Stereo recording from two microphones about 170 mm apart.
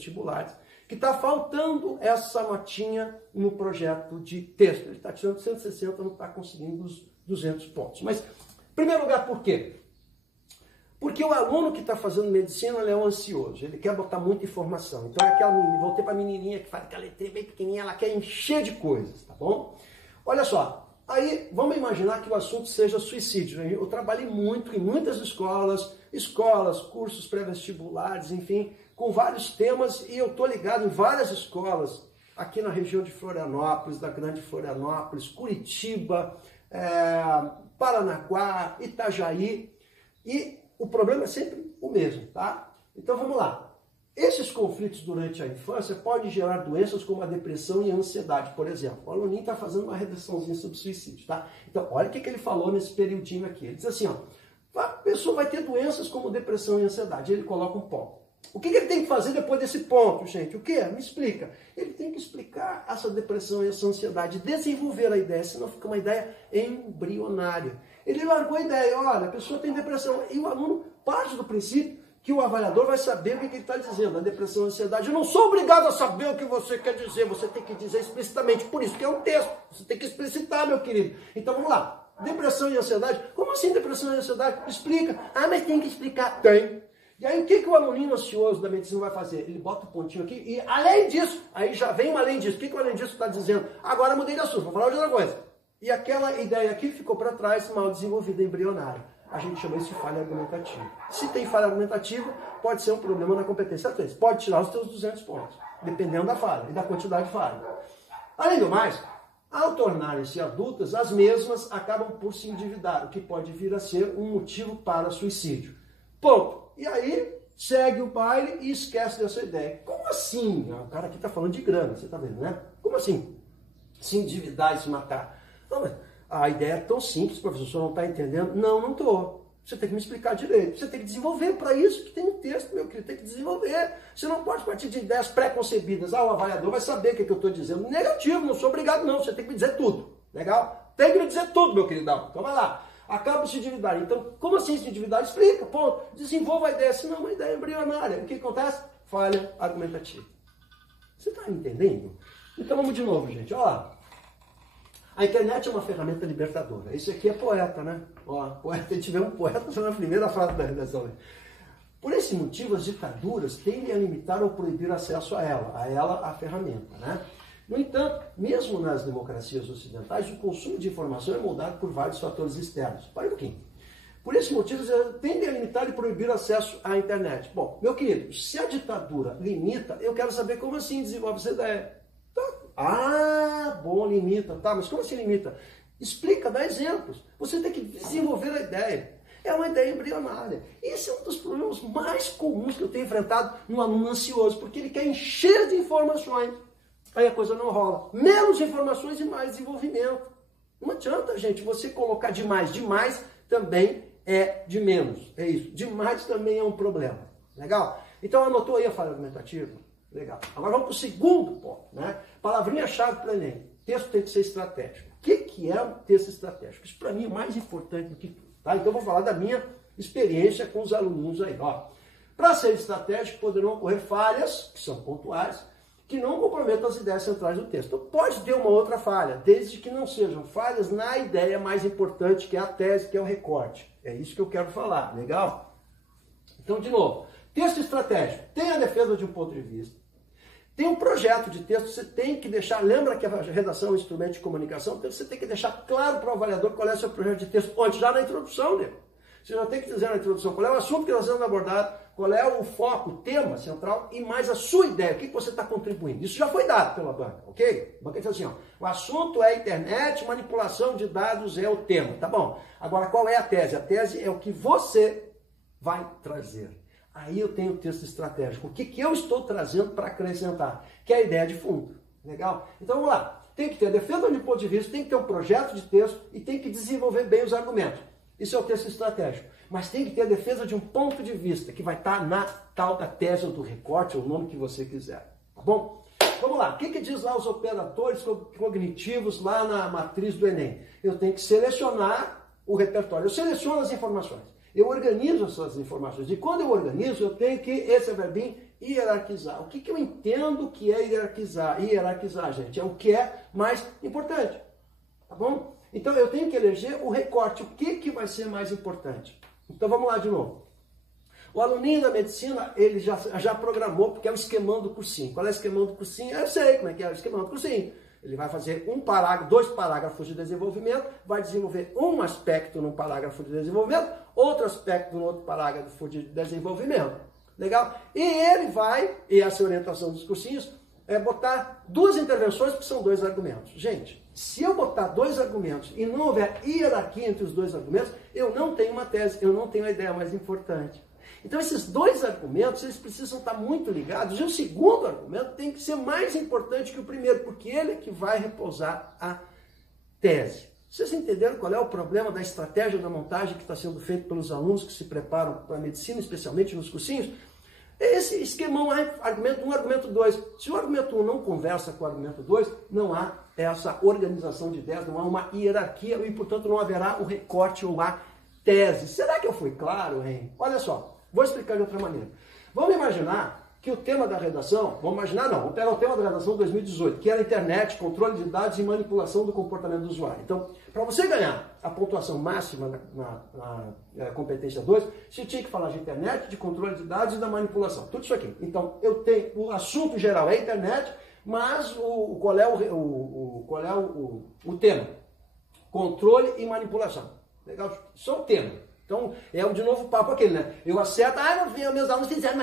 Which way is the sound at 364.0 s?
Centre (ahead or behind).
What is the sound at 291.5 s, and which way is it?
Speech, 5° right (ahead or behind).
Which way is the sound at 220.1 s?
Centre (ahead or behind).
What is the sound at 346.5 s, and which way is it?
A man's voice, centre (ahead or behind).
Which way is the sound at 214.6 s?
Centre (ahead or behind).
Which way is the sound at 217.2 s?
Centre (ahead or behind).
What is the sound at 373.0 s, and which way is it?
Speech, centre (ahead or behind).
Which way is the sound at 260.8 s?
5° left (ahead or behind).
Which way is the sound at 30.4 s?
Centre (ahead or behind).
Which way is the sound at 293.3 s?
Centre (ahead or behind).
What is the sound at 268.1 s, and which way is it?
A man's voice, centre (ahead or behind).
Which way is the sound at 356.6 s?
5° left (ahead or behind).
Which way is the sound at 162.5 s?
Centre (ahead or behind).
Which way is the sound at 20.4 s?
Centre (ahead or behind).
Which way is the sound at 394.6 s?
Centre (ahead or behind).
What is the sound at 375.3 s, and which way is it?
Speech, centre (ahead or behind).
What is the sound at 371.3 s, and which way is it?
Speech, 5° left (ahead or behind).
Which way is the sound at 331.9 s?
Centre (ahead or behind).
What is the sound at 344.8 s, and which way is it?
A man's voice, centre (ahead or behind).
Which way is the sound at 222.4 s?
Centre (ahead or behind).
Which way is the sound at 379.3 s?
Centre (ahead or behind).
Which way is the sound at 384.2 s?
Centre (ahead or behind).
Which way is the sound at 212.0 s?
Centre (ahead or behind).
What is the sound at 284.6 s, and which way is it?
Speech, centre (ahead or behind).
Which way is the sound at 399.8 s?
Centre (ahead or behind).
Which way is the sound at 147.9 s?
Centre (ahead or behind).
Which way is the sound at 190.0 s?
Centre (ahead or behind).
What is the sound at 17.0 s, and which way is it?
Speech, centre (ahead or behind).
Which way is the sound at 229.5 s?
Centre (ahead or behind).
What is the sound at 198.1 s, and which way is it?
Speech, 15° left (ahead or behind).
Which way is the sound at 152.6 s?
Centre (ahead or behind).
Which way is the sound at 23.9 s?
Centre (ahead or behind).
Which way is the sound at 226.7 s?
Centre (ahead or behind).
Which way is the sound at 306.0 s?
Centre (ahead or behind).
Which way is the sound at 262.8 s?
Centre (ahead or behind).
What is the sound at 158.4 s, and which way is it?
Speech, centre (ahead or behind).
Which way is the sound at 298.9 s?
15° left (ahead or behind).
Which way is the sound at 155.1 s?
Centre (ahead or behind).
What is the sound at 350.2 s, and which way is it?
A man's voice, centre (ahead or behind).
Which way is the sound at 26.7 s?
Centre (ahead or behind).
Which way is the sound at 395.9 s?
Centre (ahead or behind).